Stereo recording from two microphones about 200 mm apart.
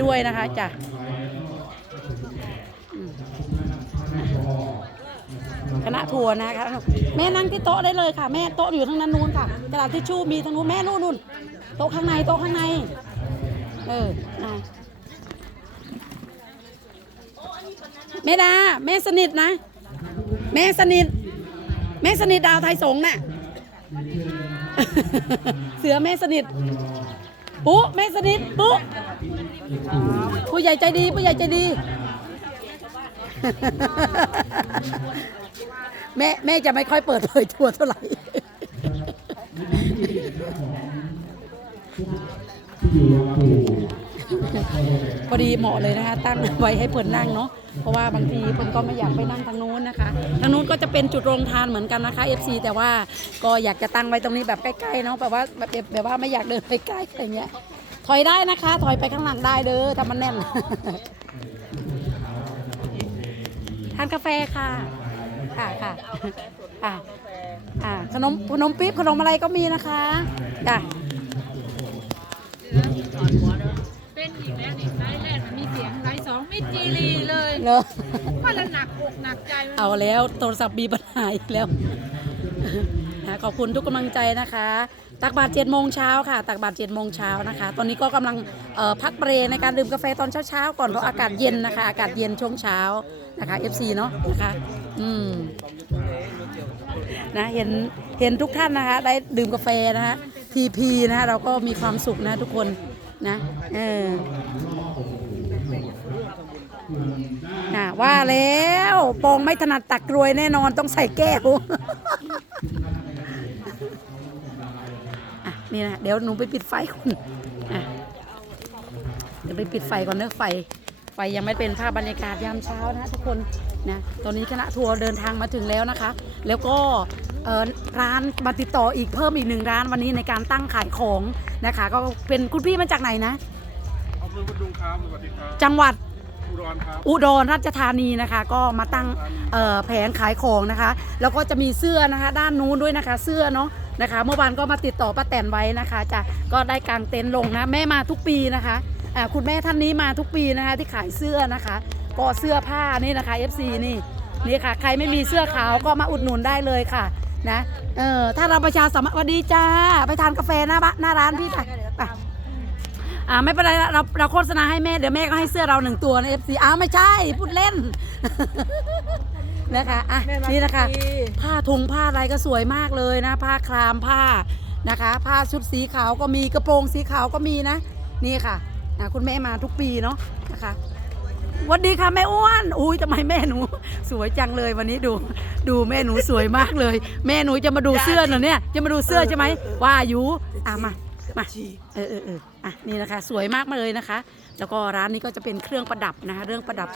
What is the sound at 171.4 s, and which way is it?
Speech, 20° right (ahead or behind).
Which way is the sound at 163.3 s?
10° right (ahead or behind).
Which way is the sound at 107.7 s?
10° right (ahead or behind).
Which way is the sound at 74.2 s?
55° right (ahead or behind).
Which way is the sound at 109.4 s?
10° right (ahead or behind).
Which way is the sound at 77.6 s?
20° right (ahead or behind).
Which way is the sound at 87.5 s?
20° right (ahead or behind).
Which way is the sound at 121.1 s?
Centre (ahead or behind).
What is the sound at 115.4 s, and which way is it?
Speech, 10° right (ahead or behind).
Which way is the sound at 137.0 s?
Centre (ahead or behind).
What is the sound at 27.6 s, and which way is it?
Speech, 30° right (ahead or behind).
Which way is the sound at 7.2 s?
20° right (ahead or behind).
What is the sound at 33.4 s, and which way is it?
Speech, 20° right (ahead or behind).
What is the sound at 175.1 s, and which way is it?
Speech, 20° right (ahead or behind).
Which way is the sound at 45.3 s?
25° right (ahead or behind).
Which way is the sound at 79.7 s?
25° right (ahead or behind).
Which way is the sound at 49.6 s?
40° right (ahead or behind).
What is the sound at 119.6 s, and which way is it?
Speech, 15° right (ahead or behind).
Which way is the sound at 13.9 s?
25° right (ahead or behind).